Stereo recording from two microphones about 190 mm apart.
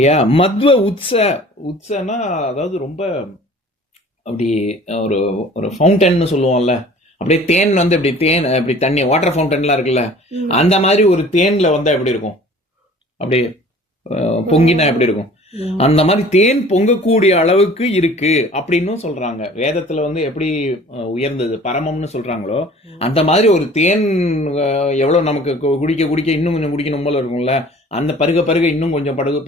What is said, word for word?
யா மத்வ உத்ச உத்சனா அதாவது ரொம்ப அப்படி ஒரு ஒரு ஃபவுண்டன் சொல்லுவோம்ல, அப்படியே தேன் வந்து இப்படி தேன் இப்படி தண்ணி வாட்டர் ஃபவுண்டன்லாம் இருக்குல்ல, அந்த மாதிரி ஒரு தேன்ல வந்தா எப்படி இருக்கும், அப்படியே பொங்கினா எப்படி இருக்கும், அந்த மாதிரி தேன் பொங்கக்கூடிய அளவுக்கு இருக்கு அப்படின்னு சொல்றாங்க. வேதத்துல வந்து எப்படி உயர்ந்தது பரமம்னு சொல்றாங்களோ அந்த மாதிரி ஒரு தேன் எவ்வளவு நமக்கு குடிக்க குடிக்க இன்னும் கொஞ்சம் குடிக்கணும் போல இருக்கும்ல, அந்த பருக பருக இன்னும் கொஞ்சம் பருக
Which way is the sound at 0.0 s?
35° left (ahead or behind).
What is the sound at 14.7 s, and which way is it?
Speech, 35° left (ahead or behind).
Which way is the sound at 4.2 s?
35° left (ahead or behind).